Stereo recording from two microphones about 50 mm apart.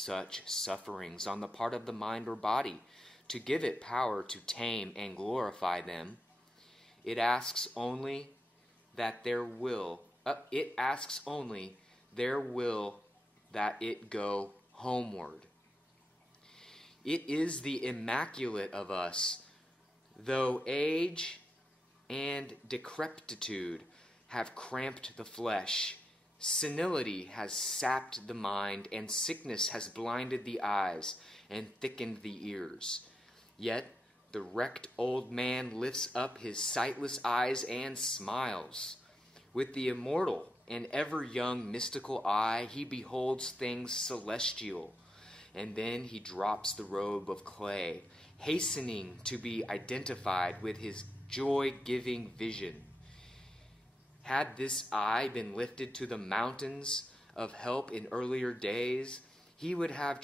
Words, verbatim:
such sufferings on the part of the mind or body, to give it power to tame and glorify them. It asks only that their will, uh, it asks only their will that it go homeward. It is the immaculate of us, though age and decrepitude have cramped the flesh, senility has sapped the mind, and sickness has blinded the eyes and thickened the ears. Yet the wrecked old man lifts up his sightless eyes and smiles. With the immortal and ever-young mystical eye, he beholds things celestial, and then he drops the robe of clay, hastening to be identified with his joy-giving vision. Had this eye been lifted to the mountains of help in earlier days, he would have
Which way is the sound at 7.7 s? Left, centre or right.
Centre.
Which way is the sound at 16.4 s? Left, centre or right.
Centre.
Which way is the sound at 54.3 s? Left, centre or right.
Left.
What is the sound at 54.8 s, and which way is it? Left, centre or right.
Speech, centre.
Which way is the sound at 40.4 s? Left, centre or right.
Centre.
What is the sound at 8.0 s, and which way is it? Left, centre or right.
Speech, centre.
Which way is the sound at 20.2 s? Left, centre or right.
Left.